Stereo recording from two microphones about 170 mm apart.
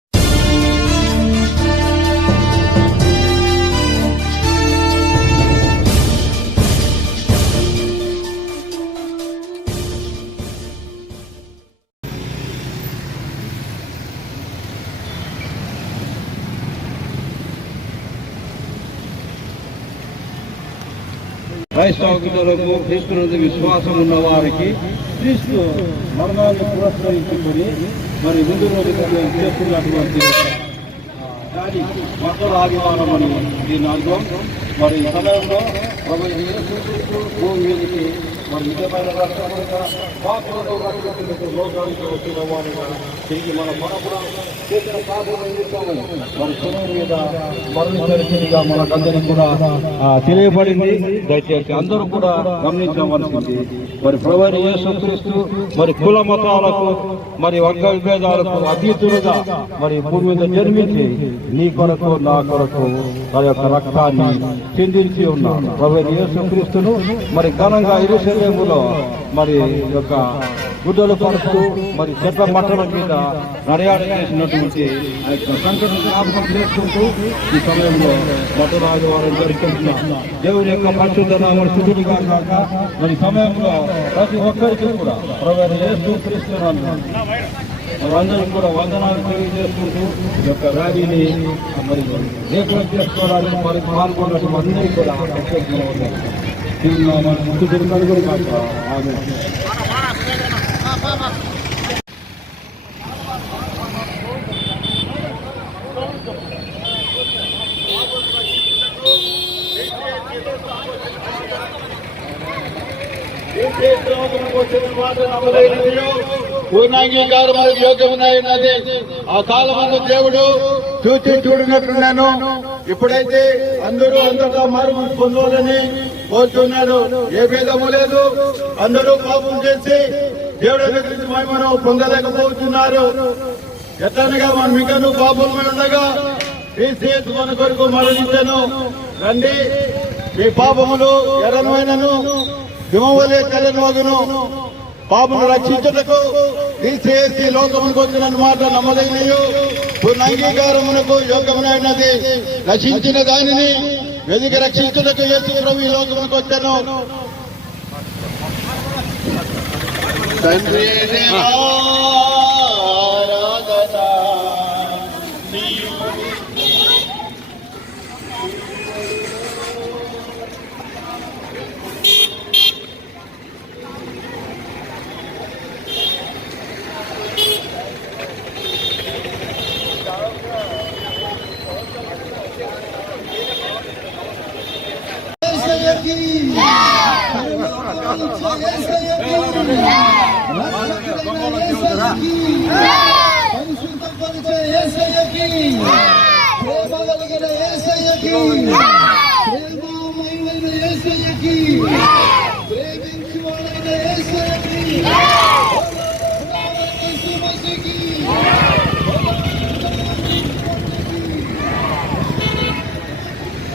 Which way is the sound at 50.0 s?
45° left (ahead or behind).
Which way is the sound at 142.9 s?
20° right (ahead or behind).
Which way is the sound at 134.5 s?
20° right (ahead or behind).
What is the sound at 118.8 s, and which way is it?
A man's voice, 35° right (ahead or behind).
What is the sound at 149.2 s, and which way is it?
Speech, 50° right (ahead or behind).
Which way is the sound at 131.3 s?
10° right (ahead or behind).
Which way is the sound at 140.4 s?
25° right (ahead or behind).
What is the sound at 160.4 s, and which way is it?
Speech, 60° right (ahead or behind).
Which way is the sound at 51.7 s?
35° left (ahead or behind).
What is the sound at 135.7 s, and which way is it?
A man's voice, 10° right (ahead or behind).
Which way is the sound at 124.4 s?
10° right (ahead or behind).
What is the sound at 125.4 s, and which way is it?
A man's voice, 30° right (ahead or behind).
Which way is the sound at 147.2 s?
25° right (ahead or behind).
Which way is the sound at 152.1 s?
25° right (ahead or behind).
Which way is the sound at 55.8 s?
40° left (ahead or behind).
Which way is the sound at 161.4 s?
50° right (ahead or behind).